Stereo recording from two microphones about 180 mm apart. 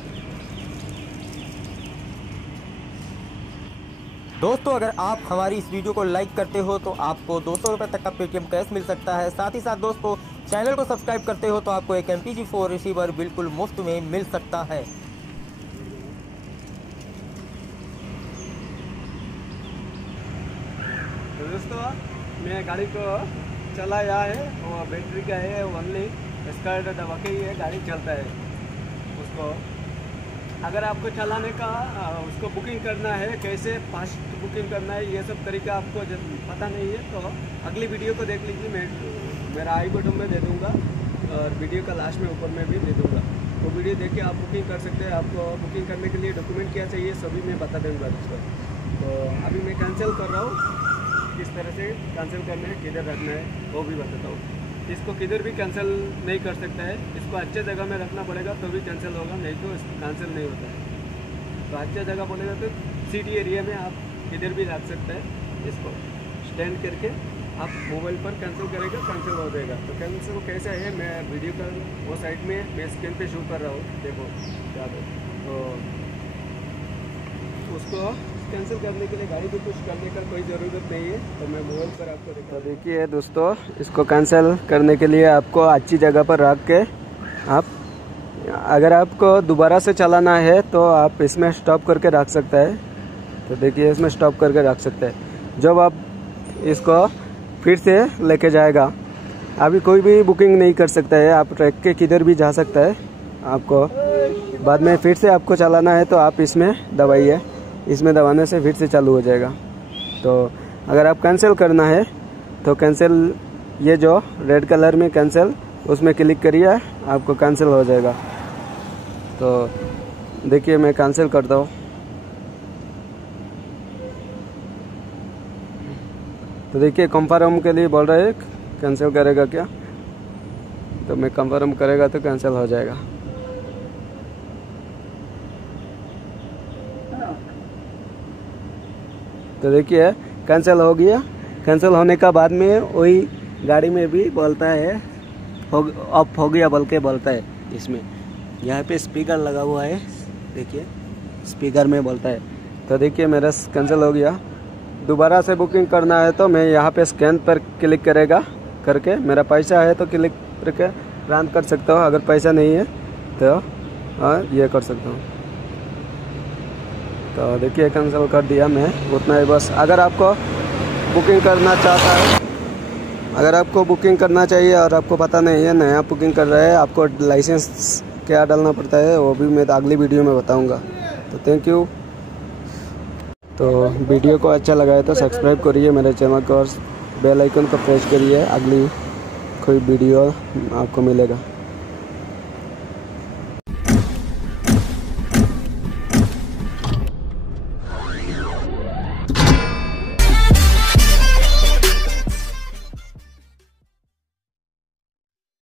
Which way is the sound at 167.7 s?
10° right (ahead or behind).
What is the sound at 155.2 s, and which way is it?
A man's voice, 25° left (ahead or behind).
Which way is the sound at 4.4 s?
Centre (ahead or behind).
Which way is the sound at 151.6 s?
20° right (ahead or behind).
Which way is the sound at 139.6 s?
5° right (ahead or behind).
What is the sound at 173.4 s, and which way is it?
Speech, 20° right (ahead or behind).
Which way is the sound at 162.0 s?
10° right (ahead or behind).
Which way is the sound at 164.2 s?
10° right (ahead or behind).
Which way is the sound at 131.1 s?
5° right (ahead or behind).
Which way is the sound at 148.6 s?
5° right (ahead or behind).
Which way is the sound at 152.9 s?
Centre (ahead or behind).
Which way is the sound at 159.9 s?
Centre (ahead or behind).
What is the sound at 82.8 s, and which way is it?
Speech, 10° right (ahead or behind).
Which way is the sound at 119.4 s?
5° right (ahead or behind).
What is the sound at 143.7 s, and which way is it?
Speech, 10° left (ahead or behind).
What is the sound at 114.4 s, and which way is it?
Speech, 10° right (ahead or behind).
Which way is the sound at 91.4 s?
10° right (ahead or behind).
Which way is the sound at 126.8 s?
10° right (ahead or behind).